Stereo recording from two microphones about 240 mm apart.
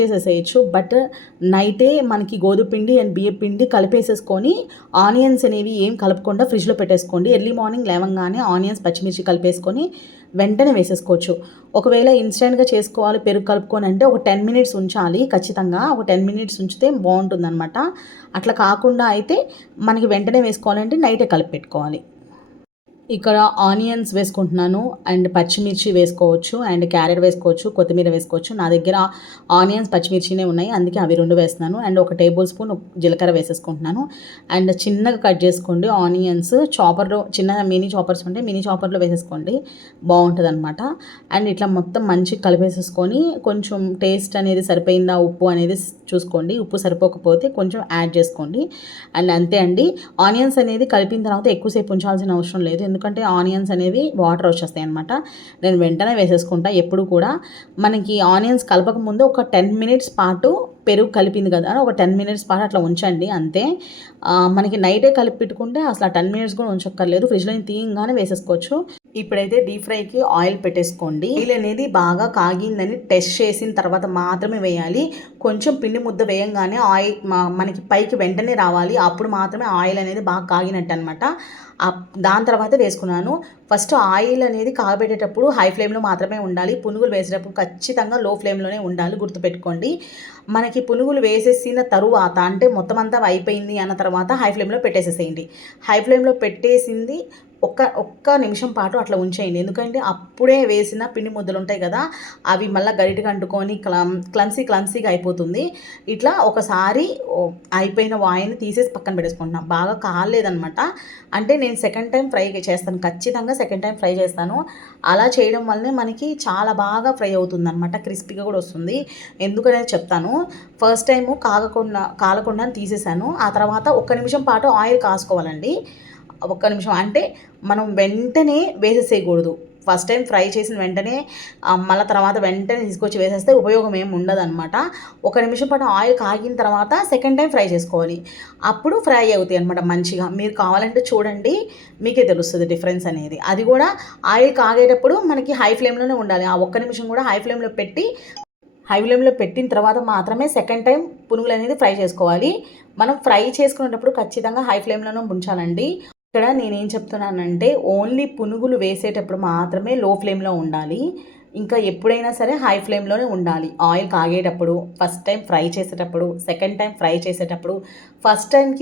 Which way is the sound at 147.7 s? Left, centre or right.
Centre.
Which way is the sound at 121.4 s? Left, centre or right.
Centre.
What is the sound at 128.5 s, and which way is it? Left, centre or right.
A woman's voice, centre.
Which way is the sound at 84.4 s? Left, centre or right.
Centre.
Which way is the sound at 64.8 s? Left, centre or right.
Centre.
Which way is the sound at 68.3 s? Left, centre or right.
Centre.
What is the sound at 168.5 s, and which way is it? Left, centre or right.
Speech, centre.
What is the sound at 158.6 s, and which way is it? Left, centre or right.
Speech, centre.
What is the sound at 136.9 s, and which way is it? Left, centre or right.
A woman's voice, centre.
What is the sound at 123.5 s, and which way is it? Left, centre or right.
A woman's voice, centre.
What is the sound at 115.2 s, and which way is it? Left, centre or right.
A woman's voice, centre.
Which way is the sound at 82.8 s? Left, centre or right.
Centre.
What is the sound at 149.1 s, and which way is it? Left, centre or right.
A woman's voice, centre.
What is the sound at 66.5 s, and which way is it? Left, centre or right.
A woman's voice, centre.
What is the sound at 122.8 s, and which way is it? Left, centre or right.
A woman's voice, centre.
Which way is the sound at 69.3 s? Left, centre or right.
Centre.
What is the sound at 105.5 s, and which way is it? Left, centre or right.
A woman's voice, centre.